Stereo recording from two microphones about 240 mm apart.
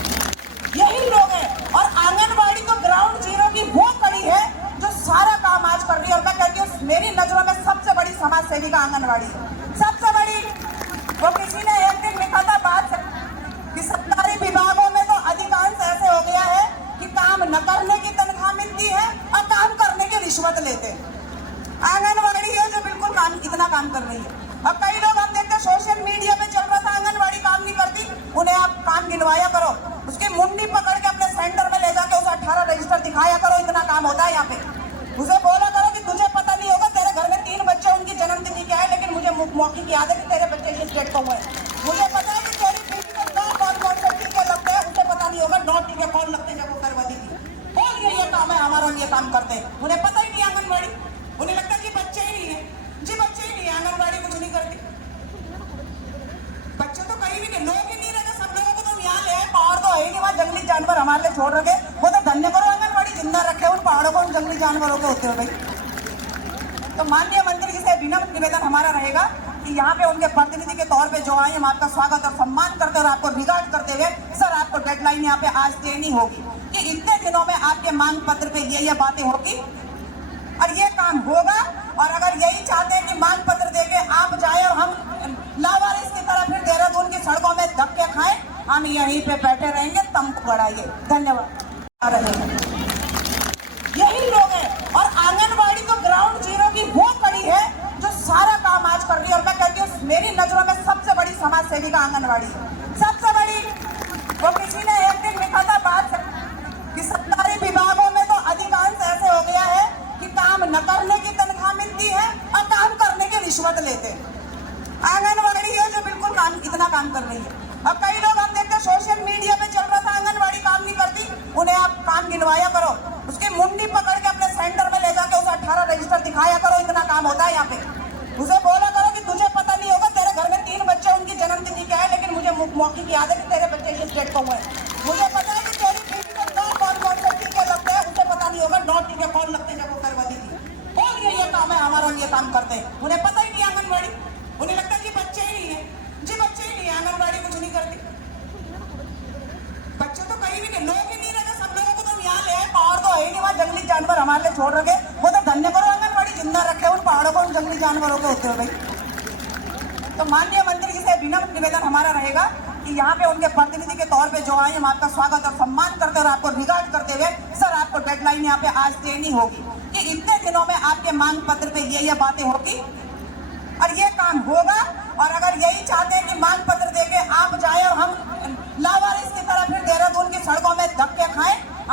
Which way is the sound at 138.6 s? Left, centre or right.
Right.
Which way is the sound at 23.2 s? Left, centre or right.
Centre.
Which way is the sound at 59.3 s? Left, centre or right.
Right.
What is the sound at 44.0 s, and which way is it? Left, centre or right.
Run, centre.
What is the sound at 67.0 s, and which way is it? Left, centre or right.
A woman's voice, centre.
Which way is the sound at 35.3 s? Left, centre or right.
Centre.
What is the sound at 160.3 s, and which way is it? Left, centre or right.
Speech, centre.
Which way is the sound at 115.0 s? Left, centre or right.
Centre.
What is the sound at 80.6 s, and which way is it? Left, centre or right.
Speech, centre.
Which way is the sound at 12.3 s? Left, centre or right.
Centre.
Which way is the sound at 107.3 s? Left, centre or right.
Centre.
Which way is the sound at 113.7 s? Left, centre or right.
Centre.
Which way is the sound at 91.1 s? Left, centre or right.
Centre.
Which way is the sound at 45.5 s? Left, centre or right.
Right.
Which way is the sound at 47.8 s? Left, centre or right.
Centre.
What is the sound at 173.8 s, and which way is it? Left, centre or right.
Speech, centre.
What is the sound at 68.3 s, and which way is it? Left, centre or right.
A woman's voice, centre.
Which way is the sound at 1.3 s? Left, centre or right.
Right.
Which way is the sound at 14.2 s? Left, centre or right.
Centre.